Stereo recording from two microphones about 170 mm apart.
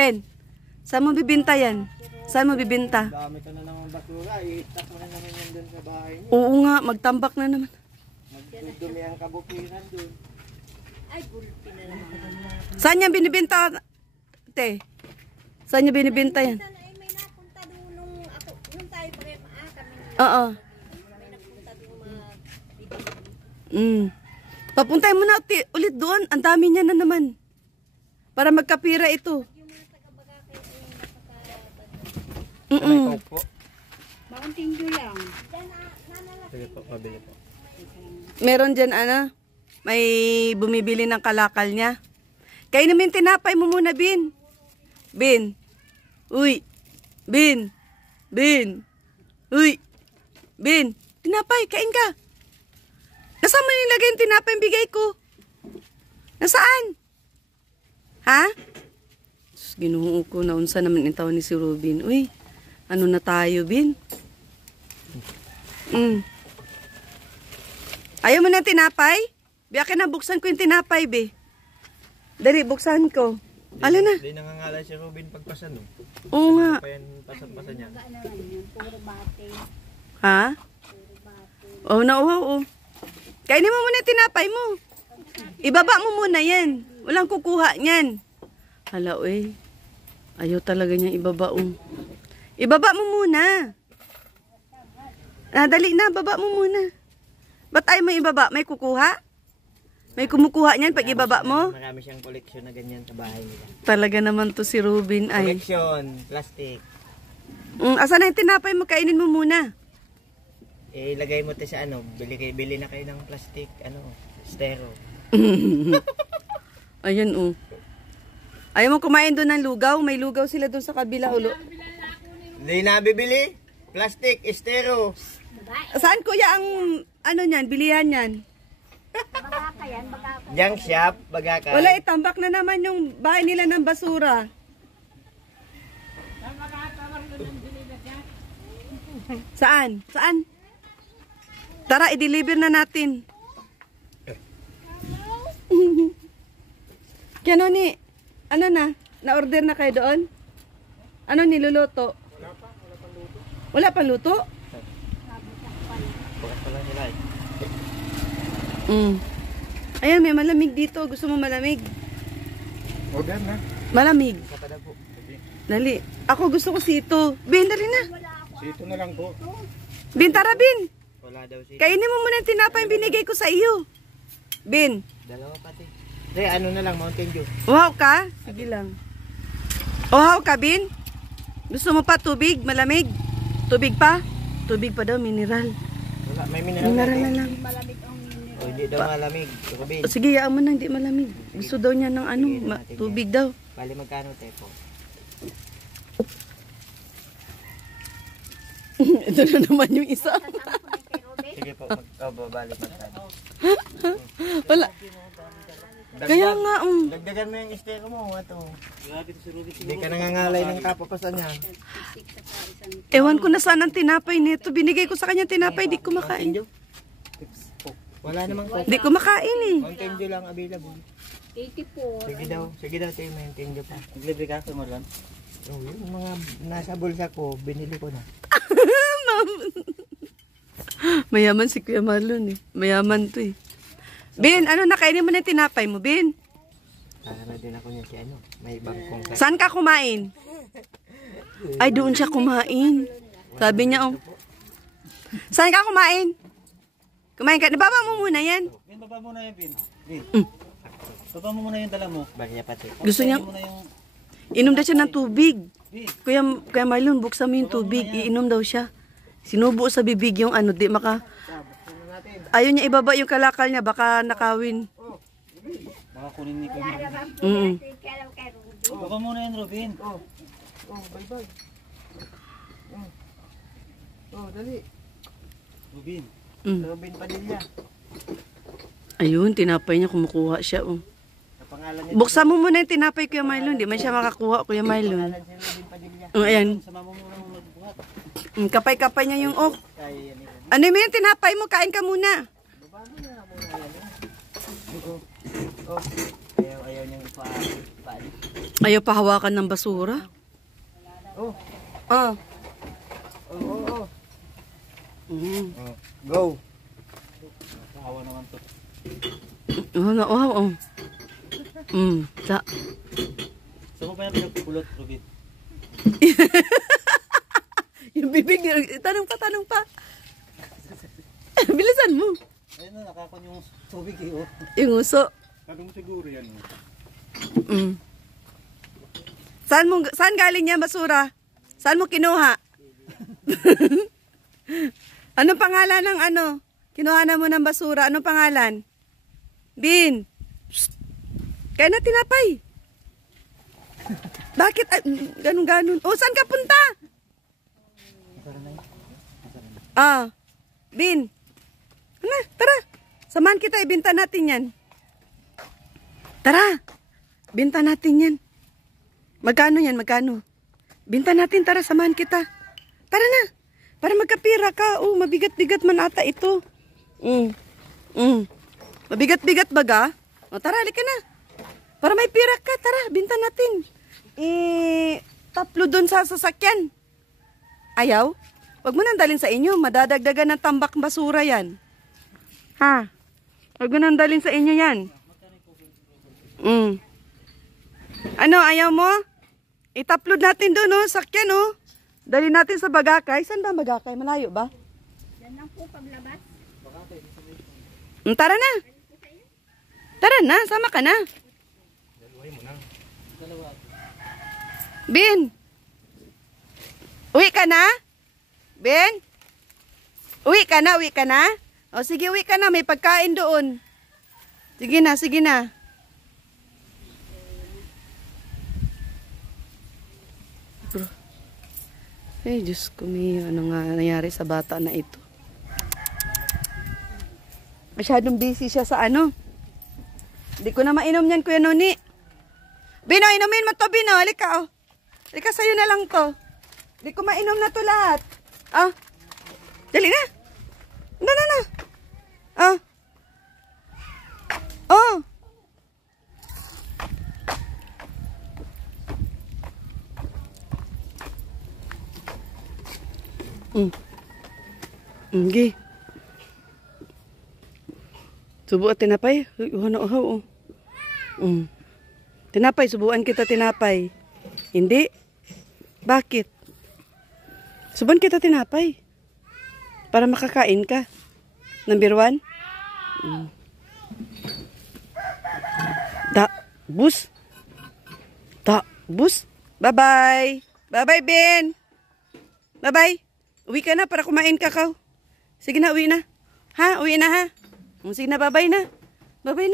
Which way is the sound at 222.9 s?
65° left (ahead or behind).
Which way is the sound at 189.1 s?
70° left (ahead or behind).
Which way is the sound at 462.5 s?
5° left (ahead or behind).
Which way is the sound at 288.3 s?
10° right (ahead or behind).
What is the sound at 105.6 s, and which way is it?
Speech, 75° left (ahead or behind).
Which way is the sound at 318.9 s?
10° right (ahead or behind).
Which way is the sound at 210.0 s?
65° left (ahead or behind).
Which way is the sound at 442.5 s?
15° left (ahead or behind).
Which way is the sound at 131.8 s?
55° right (ahead or behind).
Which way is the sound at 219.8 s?
65° left (ahead or behind).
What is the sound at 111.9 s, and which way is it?
Speech, 80° left.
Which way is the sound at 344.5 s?
15° right (ahead or behind).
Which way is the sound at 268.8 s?
5° left (ahead or behind).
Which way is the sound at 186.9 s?
15° left (ahead or behind).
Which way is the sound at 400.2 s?
Centre (ahead or behind).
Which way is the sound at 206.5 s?
Centre (ahead or behind).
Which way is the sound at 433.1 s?
Centre (ahead or behind).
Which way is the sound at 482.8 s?
Centre (ahead or behind).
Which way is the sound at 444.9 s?
15° left (ahead or behind).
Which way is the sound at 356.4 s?
10° left (ahead or behind).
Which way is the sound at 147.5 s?
30° right (ahead or behind).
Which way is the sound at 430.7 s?
Centre (ahead or behind).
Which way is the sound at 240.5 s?
65° left (ahead or behind).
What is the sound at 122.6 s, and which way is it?
Speech, 90° left.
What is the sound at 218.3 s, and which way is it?
Speech, 60° left (ahead or behind).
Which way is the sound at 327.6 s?
5° left (ahead or behind).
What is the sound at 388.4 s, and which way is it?
Speech, centre (ahead or behind).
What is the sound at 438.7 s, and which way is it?
Speech, 5° left (ahead or behind).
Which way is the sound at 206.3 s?
20° right (ahead or behind).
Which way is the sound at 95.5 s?
20° left (ahead or behind).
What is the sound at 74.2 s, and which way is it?
Speech, 70° left (ahead or behind).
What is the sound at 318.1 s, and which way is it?
Speech, 25° right (ahead or behind).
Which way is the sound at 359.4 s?
20° left (ahead or behind).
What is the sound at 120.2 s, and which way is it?
Speech, 15° right (ahead or behind).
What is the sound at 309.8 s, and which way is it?
Speech, 10° left (ahead or behind).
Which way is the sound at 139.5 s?
50° right (ahead or behind).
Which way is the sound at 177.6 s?
5° right (ahead or behind).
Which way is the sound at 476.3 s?
15° left (ahead or behind).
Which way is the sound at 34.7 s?
25° left (ahead or behind).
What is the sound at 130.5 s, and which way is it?
Speech, 15° left (ahead or behind).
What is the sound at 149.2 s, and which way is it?
Speech, 60° right (ahead or behind).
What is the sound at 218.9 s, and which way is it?
Speech, 10° right (ahead or behind).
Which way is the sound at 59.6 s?
Centre (ahead or behind).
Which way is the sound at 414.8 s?
5° right (ahead or behind).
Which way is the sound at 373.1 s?
10° right (ahead or behind).